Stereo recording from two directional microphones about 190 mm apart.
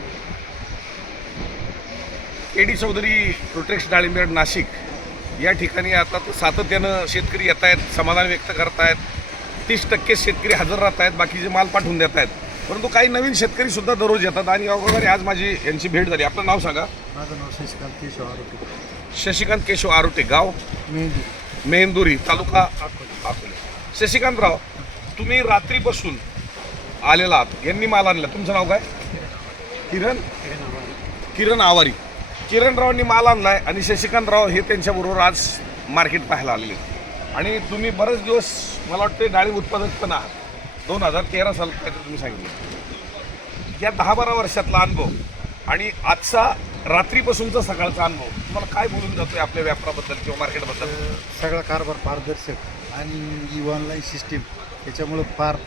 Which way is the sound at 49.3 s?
5° left (ahead or behind).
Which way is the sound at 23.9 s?
Centre (ahead or behind).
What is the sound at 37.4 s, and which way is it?
A man's voice, 5° left (ahead or behind).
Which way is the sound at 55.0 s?
20° right (ahead or behind).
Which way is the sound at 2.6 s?
Centre (ahead or behind).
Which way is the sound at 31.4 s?
30° left (ahead or behind).